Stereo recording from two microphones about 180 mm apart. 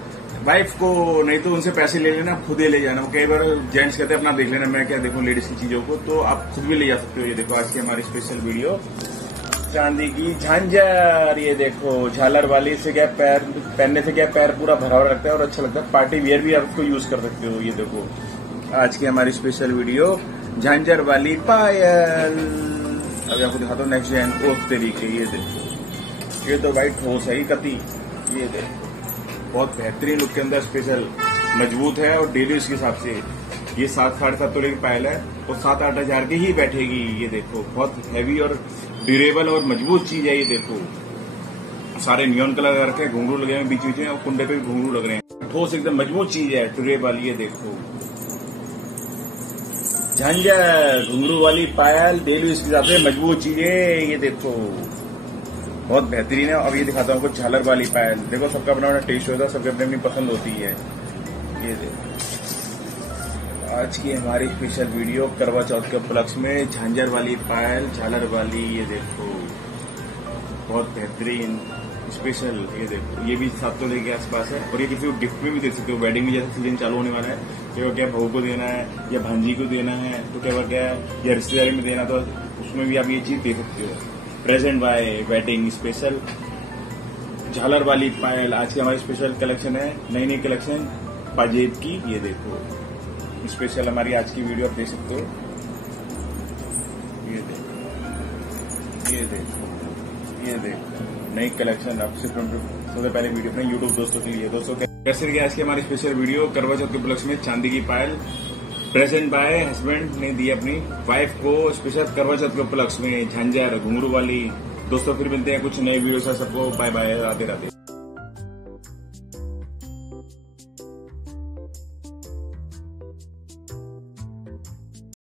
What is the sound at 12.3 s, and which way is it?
A man's voice, 40° left (ahead or behind).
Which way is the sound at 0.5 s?
65° left (ahead or behind).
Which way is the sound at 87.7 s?
40° left (ahead or behind).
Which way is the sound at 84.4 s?
40° left (ahead or behind).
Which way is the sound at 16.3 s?
35° left (ahead or behind).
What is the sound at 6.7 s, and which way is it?
A man's voice, 60° left (ahead or behind).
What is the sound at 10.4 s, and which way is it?
Speech, 45° left (ahead or behind).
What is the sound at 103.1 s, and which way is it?
Speech, 55° left (ahead or behind).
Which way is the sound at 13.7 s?
40° left (ahead or behind).